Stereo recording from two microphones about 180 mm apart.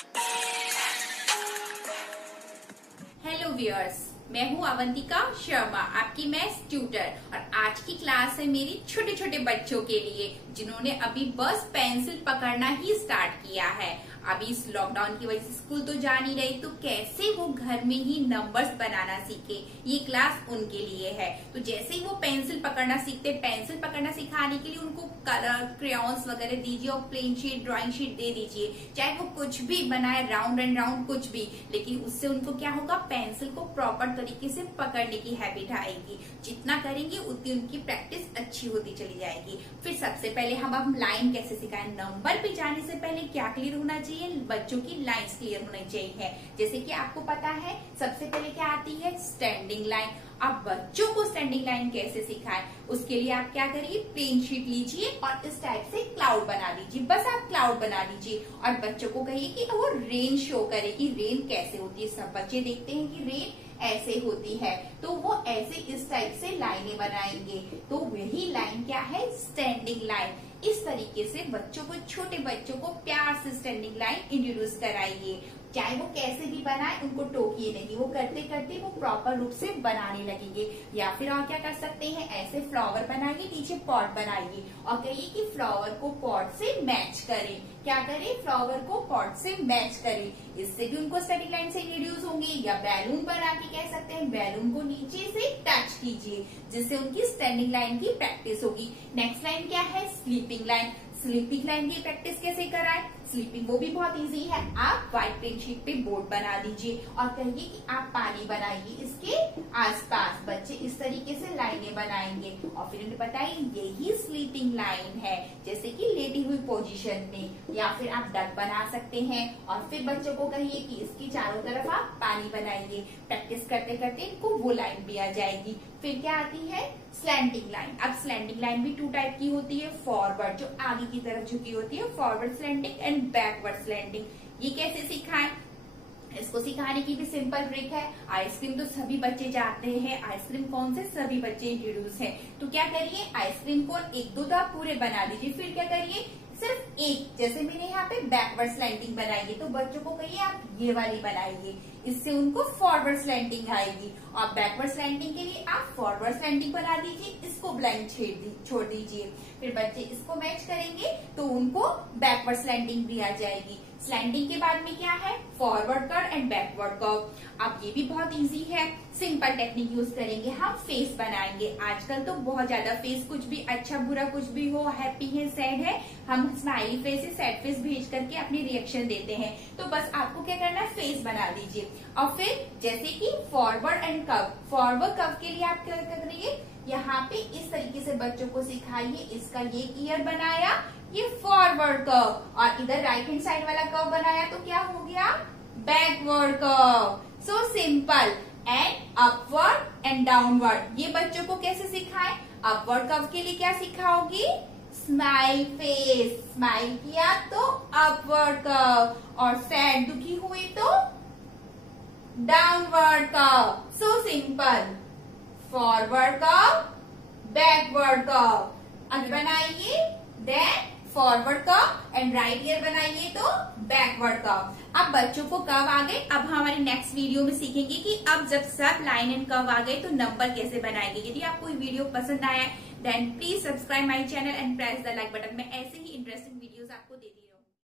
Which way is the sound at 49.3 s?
Centre (ahead or behind).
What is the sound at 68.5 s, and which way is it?
A woman's voice, centre (ahead or behind).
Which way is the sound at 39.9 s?
Centre (ahead or behind).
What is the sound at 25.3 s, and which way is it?
A woman's voice, centre (ahead or behind).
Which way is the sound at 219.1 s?
10° left (ahead or behind).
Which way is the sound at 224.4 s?
10° left (ahead or behind).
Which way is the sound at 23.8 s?
Centre (ahead or behind).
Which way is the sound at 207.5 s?
Centre (ahead or behind).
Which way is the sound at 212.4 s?
5° left (ahead or behind).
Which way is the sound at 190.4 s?
Centre (ahead or behind).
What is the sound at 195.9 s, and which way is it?
A woman's voice, 5° left (ahead or behind).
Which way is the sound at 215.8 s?
Centre (ahead or behind).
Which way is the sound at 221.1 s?
15° left (ahead or behind).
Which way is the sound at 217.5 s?
5° left (ahead or behind).